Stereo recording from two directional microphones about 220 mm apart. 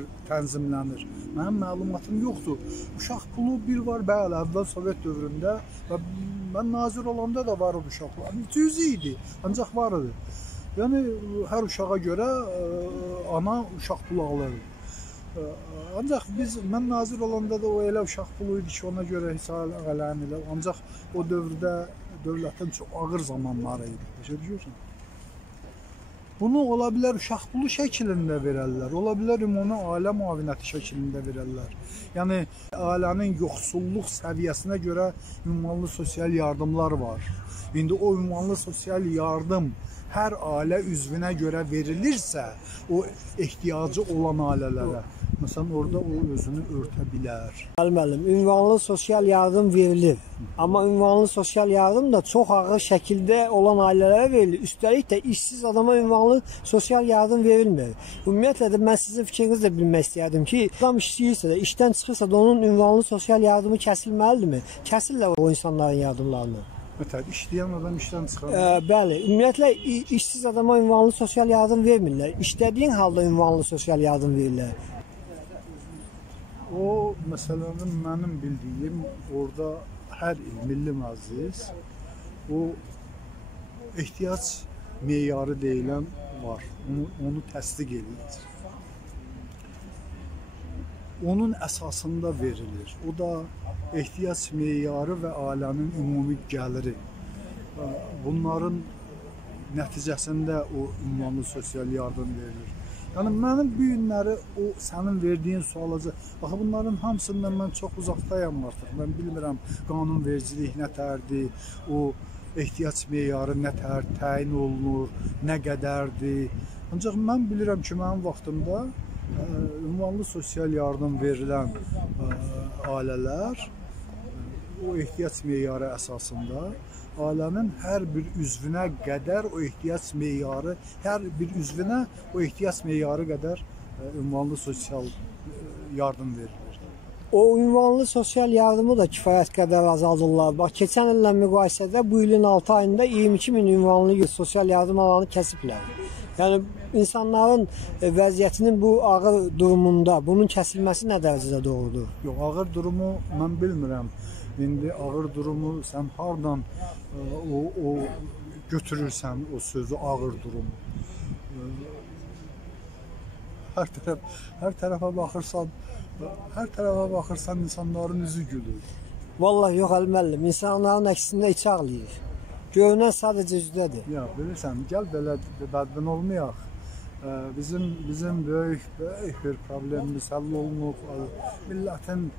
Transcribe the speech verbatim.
tənzimlənir. Mənim məlumatım yoxdur. Uşaq pulu bir var, bəli, əvvəl Sovet dövründə və mən nazir olanda da var idi uşaqlar. Cüzi idi, ancaq var idi. Yəni, hər uşağa görə ana uşaq pulu alırdı. Ancaq biz, mən nazir olanda da o elə uşaq pulu idi ki, ona görə hesab elənilir. Ancaq o dövrdə dövlətin çox ağır zamanları idi. Başa düşürsən? Bunu ola bilər uşaq pulu şəklində verərlər, ola bilər ümumi ailə müavinəti şəklində verərlər. Yəni, ailənin yoxsulluq səviyyəsinə görə ünvanlı sosial yardımlar var. İndi o ünvanlı sosial yardım hər ailə üzvünə görə verilirsə, o ehtiyacı olan ailələrə, məsələn, orada o özünü örtə bilər. Müəllim, ünvanlı sosial yardım verilir. Amma ünvanlı sosial yardım da çox ağır şəkildə olan ailələrə verilir. Üstəlik də işsiz adama ünvanlı sosial yardım verilmir. Ümumiyyətlə də mən sizin fikrinizi də bilmək istəyərdim ki, adam işləyirsə də, işdən çıxırsa da onun ünvanlı sosial yardımı kəsilməlidirmi? Kəsirlər o insanların yardımlarını. Ötədi, işləyən adam işdən çıxar. Bəli, ümumiyyətlə işsiz adama ünvanlı sosial yardım vermirlər. İşlədiyin halda ünvanlı sosial yardım verirlər. O məsələnin mənim bildiyim, orada hər il Milli Məclis o ehtiyac meyarı deyilən var. Onu, onu təsdiq edir. Onun əsasında verilir. O da ehtiyac meyarı və ailənin ümumi gəliri. Bunların nəticəsində o ünvanlı sosial yardım verilir. Yəni, mənim bu günləri o sənin verdiyin sualacaq. Baxı, bunların hamısından mən çox uzaqdayam artıq. Mən bilmirəm, qanunvericilik nə tərdir, o ehtiyac meyarı nə tər təyin olunur, nə qədərdir. Ancaq mən bilirəm ki, mənim vaxtımda ünvanlı sosial yardım verilən ailələr o ehtiyac meyarı əsasında ailənin hər bir üzvünə qədər o ehtiyac meyarı, hər bir üzvünə o ehtiyac meyarı qədər ünvanlı sosial yardım verilir. O ünvanlı sosial yardımı da kifayət qədər azaldırlar. Bax, keçən illə müqayisədə bu ilin altı ayında iyirmi iki min ünvanlı sosial yardım alanı kəsiblər. Yəni, insanların vəziyyətinin bu ağır durumunda bunun kəsilməsi nə dərəcədə doğrudur? Yox, ağır durumu mən bilmirəm. İndi ağır durumu sən hardan o, o götürürsən o sözü ağır durumu. Hər tərəf, hər tərəfə baxırsan, hər tərəfə baxırsan insanların üzü gülür. Vallahi yox Əli-müəllim, insanların əksində içi ağlayır. Görünən sadəcə üzdədir. Ya, bilirsən, gəl belə bədbin olmayaq. Bizim, bizim böyük, böyük bir problemimiz həll olunub. Millətin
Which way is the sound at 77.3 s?
5° right (ahead or behind).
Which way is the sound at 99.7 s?
Centre (ahead or behind).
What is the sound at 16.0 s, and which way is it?
A man's voice, centre (ahead or behind).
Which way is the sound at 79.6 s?
5° left (ahead or behind).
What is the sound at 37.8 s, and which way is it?
Speech, 5° right (ahead or behind).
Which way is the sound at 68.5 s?
30° left (ahead or behind).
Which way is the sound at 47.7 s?
30° left (ahead or behind).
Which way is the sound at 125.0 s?
10° right (ahead or behind).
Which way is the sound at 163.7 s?
5° left (ahead or behind).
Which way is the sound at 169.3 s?
30° left (ahead or behind).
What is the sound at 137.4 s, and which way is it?
Speech, 30° left (ahead or behind).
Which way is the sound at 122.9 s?
Centre (ahead or behind).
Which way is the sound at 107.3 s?
Centre (ahead or behind).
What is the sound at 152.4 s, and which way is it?
Speech, 10° right (ahead or behind).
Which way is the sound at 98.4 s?
Centre (ahead or behind).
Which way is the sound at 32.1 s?
Centre (ahead or behind).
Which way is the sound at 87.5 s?
Centre (ahead or behind).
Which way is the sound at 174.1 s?
Centre (ahead or behind).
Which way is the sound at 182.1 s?
10° left (ahead or behind).